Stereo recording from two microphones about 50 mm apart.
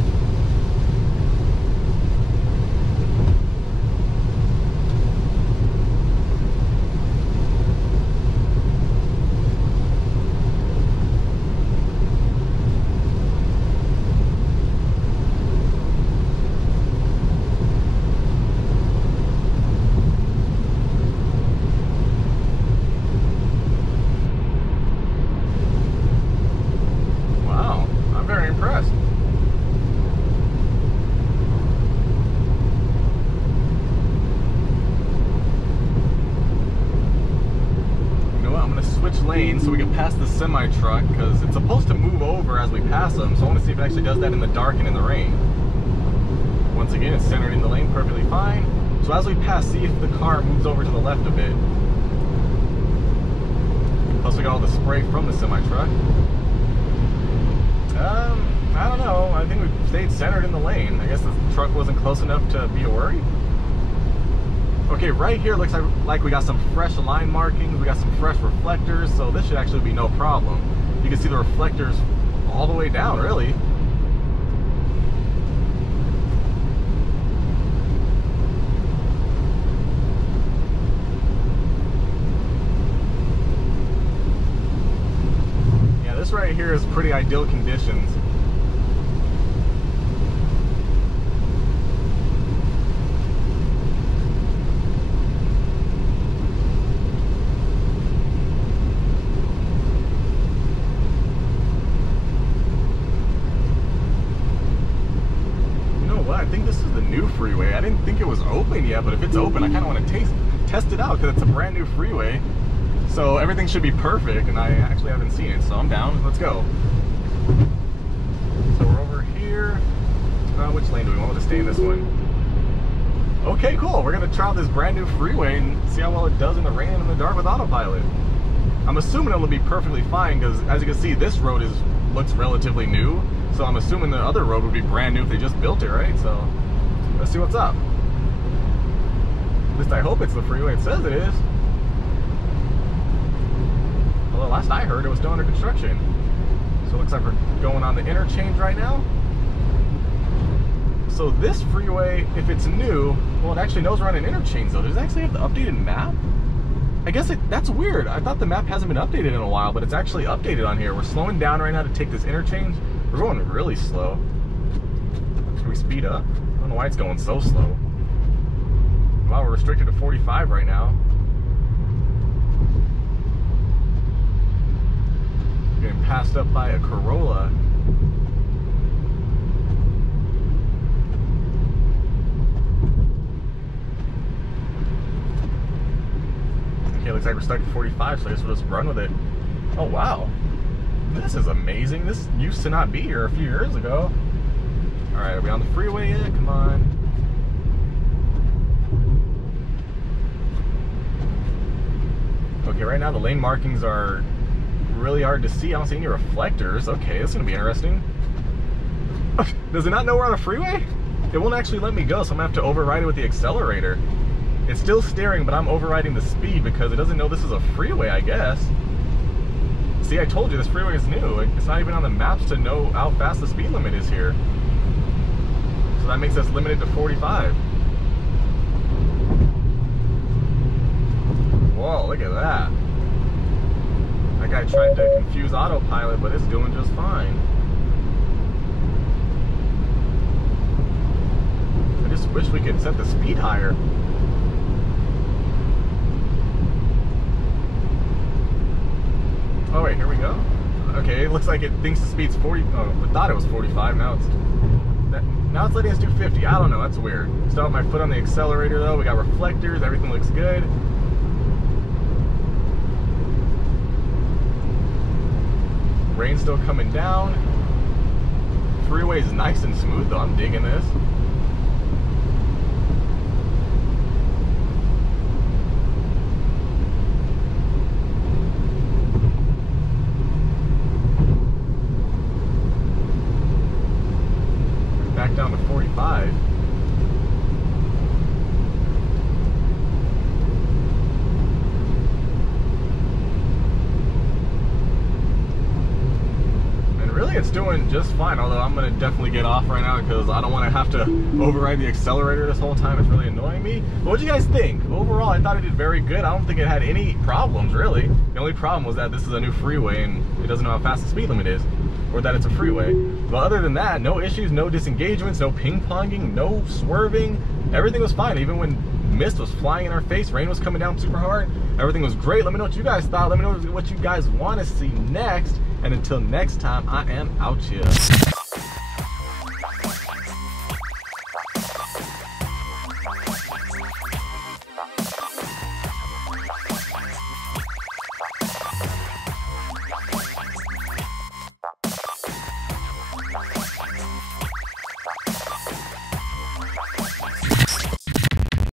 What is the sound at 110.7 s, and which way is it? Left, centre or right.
Speech, centre.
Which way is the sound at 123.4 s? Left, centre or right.
Right.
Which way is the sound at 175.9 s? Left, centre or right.
Centre.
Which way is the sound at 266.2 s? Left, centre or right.
Right.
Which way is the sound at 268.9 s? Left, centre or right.
Right.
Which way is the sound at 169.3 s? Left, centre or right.
Right.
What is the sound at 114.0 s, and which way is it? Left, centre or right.
Speech, right.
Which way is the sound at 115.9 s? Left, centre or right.
Centre.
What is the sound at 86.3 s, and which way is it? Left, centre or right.
Speech, centre.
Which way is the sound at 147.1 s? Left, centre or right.
Right.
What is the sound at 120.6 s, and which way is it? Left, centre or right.
Vehicle, centre.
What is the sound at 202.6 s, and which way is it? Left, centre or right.
Speech, right.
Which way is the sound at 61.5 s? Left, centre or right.
Centre.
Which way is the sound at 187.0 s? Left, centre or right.
Right.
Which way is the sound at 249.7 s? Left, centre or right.
Right.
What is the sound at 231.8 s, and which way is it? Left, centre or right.
Speech, centre.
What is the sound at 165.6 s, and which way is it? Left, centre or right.
Speech, right.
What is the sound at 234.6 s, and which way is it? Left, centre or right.
Speech, right.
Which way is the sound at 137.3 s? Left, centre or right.
Centre.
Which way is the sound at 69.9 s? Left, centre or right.
Centre.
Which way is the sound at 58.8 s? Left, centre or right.
Right.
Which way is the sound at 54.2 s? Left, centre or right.
Centre.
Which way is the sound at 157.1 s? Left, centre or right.
Right.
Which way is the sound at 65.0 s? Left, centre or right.
Centre.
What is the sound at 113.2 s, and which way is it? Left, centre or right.
Speech, centre.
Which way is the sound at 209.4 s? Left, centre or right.
Right.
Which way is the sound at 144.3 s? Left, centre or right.
Right.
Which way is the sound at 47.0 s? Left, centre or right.
Centre.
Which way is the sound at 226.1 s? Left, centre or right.
Centre.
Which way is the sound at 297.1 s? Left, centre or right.
Right.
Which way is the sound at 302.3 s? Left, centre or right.
Centre.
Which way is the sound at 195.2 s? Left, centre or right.
Right.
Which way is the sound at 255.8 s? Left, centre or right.
Centre.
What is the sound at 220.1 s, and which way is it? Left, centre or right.
Speech, right.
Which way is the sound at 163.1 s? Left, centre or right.
Centre.